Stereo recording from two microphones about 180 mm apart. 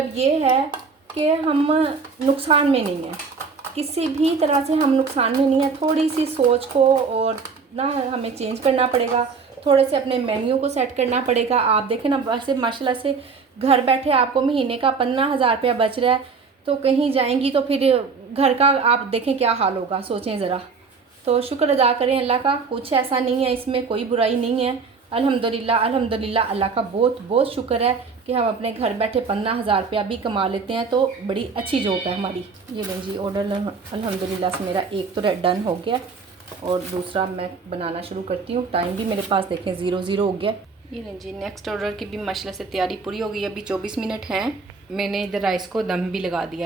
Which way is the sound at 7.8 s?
35° right (ahead or behind).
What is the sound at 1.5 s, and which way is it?
A woman's voice, 30° right (ahead or behind).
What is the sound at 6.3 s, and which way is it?
A woman's voice, 35° right (ahead or behind).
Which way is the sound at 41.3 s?
Centre (ahead or behind).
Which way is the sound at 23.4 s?
30° right (ahead or behind).